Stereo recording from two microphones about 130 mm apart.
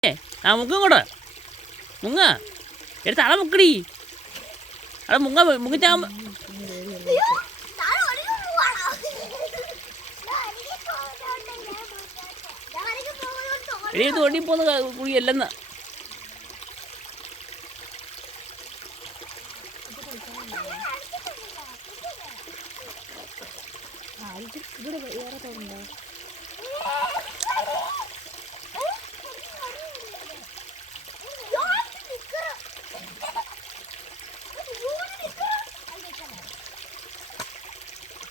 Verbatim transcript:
ആ മുങ്ങ ഇങ്ങോട്ട് മുങ്ങ എടുത്ത് അട മുക്കടി അട മുങ്ങ മുങ്ങിച്ചാ എടി എടുത്ത് ഓടിപ്പോന്ന് കുഴി അല്ലെന്ന്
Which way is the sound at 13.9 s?
Centre (ahead or behind).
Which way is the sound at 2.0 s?
5° left (ahead or behind).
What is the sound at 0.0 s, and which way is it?
Speech, 5° left (ahead or behind).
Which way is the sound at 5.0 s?
5° left (ahead or behind).